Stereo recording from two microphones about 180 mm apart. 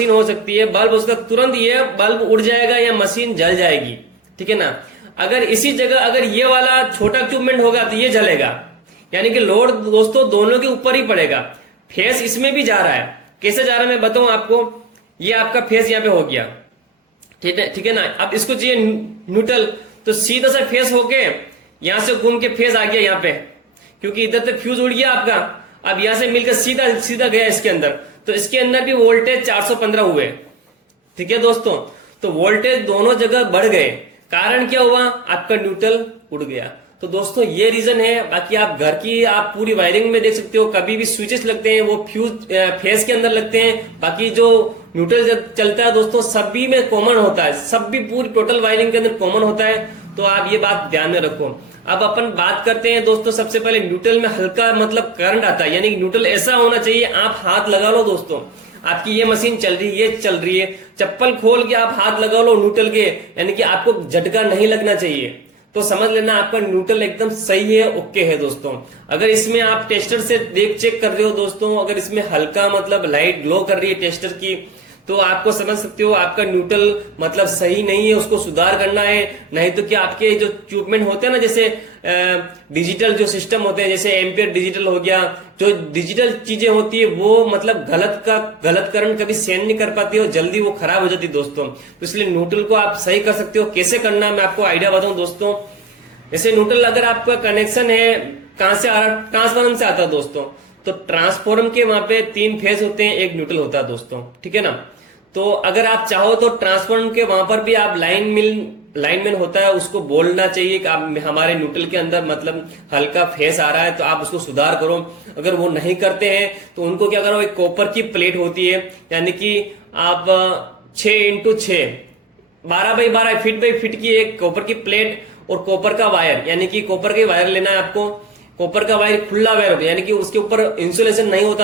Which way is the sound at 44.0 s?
55° right (ahead or behind).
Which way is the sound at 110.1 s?
50° right (ahead or behind).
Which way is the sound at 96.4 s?
55° right (ahead or behind).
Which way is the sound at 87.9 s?
50° right (ahead or behind).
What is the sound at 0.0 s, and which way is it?
A man's voice, 55° right (ahead or behind).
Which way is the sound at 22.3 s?
55° right (ahead or behind).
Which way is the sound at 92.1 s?
55° right (ahead or behind).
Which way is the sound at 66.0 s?
50° right (ahead or behind).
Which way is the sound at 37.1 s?
50° right (ahead or behind).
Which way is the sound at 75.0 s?
55° right (ahead or behind).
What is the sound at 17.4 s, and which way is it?
A man's voice, 60° right (ahead or behind).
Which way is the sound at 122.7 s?
50° right (ahead or behind).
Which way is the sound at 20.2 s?
55° right (ahead or behind).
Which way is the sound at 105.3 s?
55° right (ahead or behind).